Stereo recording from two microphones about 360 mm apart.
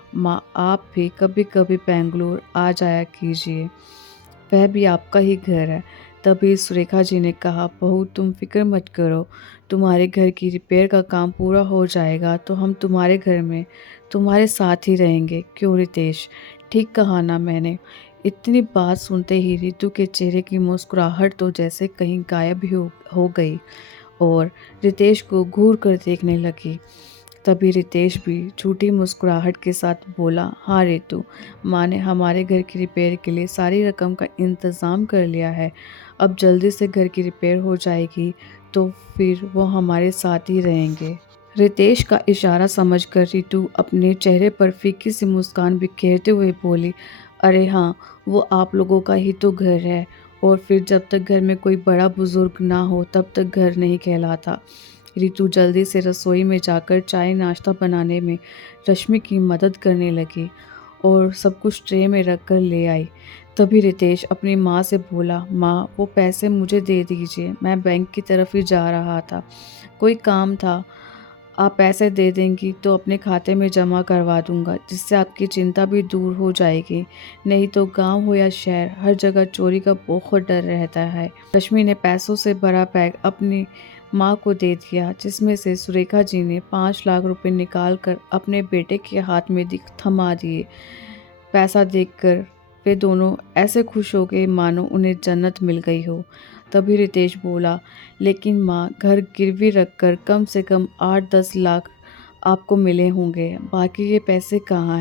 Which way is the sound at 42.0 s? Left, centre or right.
Left.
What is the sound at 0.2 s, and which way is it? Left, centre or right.
A woman's voice, left.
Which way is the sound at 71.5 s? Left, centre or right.
Left.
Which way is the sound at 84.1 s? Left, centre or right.
Left.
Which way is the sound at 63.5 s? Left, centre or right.
Left.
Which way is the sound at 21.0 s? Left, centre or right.
Left.